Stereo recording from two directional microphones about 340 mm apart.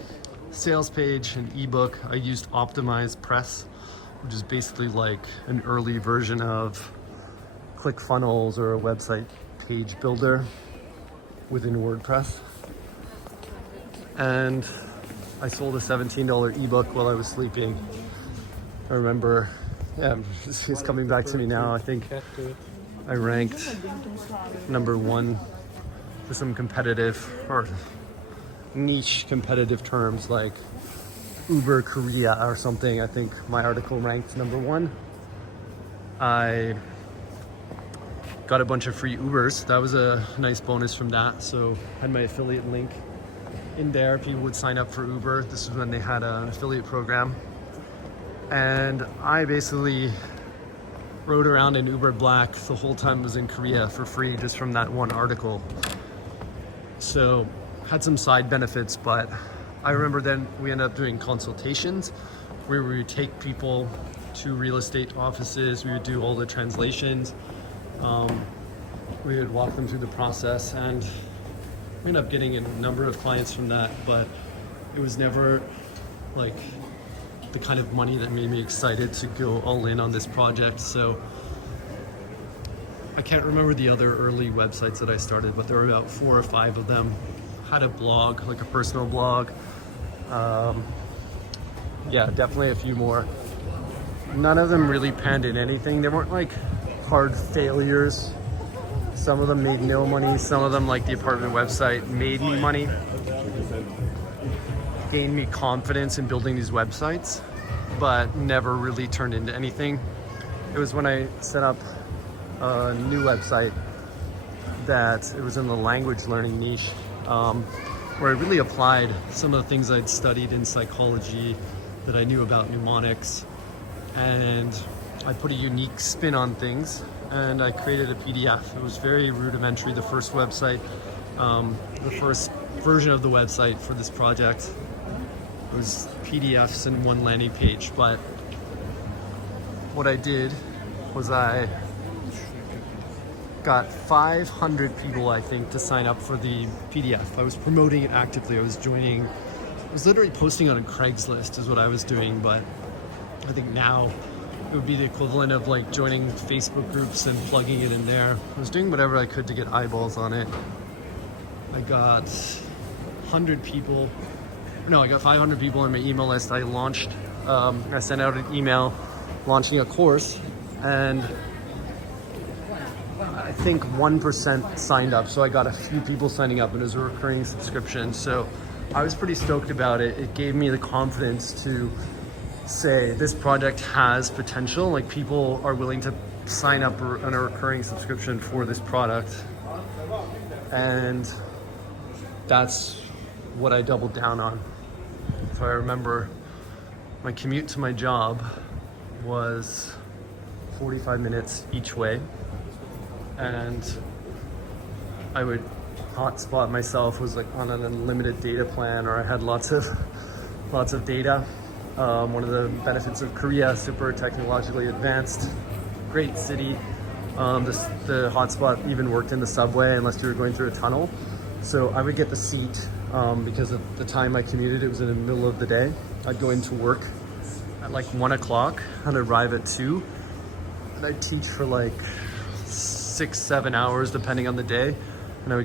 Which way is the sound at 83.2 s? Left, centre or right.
Left.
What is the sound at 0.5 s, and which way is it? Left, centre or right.
Speech, centre.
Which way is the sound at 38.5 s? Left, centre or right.
Centre.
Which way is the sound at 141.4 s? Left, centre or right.
Centre.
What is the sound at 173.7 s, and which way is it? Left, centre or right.
Speech, centre.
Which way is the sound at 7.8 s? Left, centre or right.
Centre.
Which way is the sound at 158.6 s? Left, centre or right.
Centre.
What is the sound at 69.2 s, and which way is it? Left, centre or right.
A man's voice, centre.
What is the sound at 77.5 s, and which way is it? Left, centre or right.
Speech, centre.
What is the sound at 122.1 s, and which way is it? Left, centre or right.
Speech, left.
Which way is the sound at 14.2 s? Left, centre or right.
Centre.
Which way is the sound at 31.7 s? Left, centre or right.
Centre.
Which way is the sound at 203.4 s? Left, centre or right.
Centre.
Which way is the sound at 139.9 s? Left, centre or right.
Centre.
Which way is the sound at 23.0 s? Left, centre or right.
Centre.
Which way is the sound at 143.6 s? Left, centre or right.
Centre.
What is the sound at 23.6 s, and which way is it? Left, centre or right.
Speech, centre.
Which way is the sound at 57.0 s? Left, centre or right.
Centre.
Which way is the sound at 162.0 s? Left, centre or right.
Left.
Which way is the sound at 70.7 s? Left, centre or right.
Centre.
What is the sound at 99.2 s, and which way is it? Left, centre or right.
Speech, centre.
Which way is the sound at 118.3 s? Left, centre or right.
Centre.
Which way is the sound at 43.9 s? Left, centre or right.
Centre.